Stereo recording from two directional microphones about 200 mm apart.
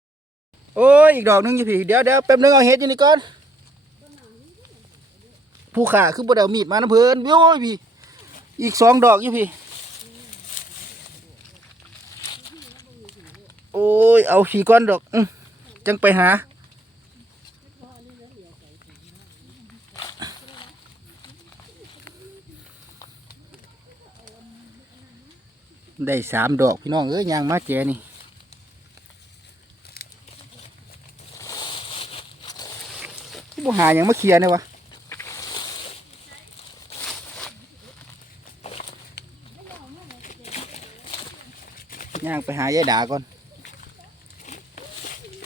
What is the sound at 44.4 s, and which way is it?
Zipper, 40° left (ahead or behind).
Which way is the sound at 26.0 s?
10° right (ahead or behind).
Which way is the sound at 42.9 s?
20° right (ahead or behind).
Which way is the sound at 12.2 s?
25° left (ahead or behind).